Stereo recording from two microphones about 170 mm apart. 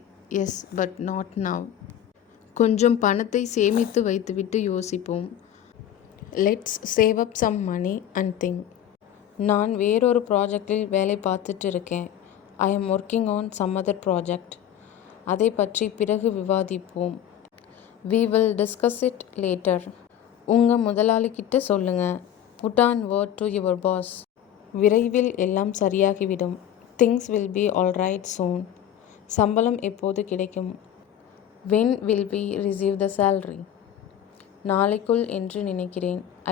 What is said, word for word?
S, but not now. கொஞ்சம் பணத்தை சேமித்து வைத்துவிட்டு யோசிப்போம். Let's save up some money and think. நான் வேறொரு ப்ராஜெக்டில் வேலை பார்த்துட்டு இருக்கேன். I am working on some other project. அதை பற்றி பிறகு விவாதிப்போம். We will discuss it later. உங்கள் முதலாளிகிட்ட சொல்லுங்கள். Put on word to your pass. விரைவில் எல்லாம் சரியாகிவிடும். திங்ஸ் வில் பி ஆல்ரைட் சூன். சம்பளம் எப்போது கிடைக்கும்? When will we receive the salary? நாளைக்குள் என்று நினைக்கிறேன்.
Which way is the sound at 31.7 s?
5° left (ahead or behind).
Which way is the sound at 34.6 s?
10° left (ahead or behind).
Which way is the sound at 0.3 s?
45° left (ahead or behind).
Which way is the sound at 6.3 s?
55° left (ahead or behind).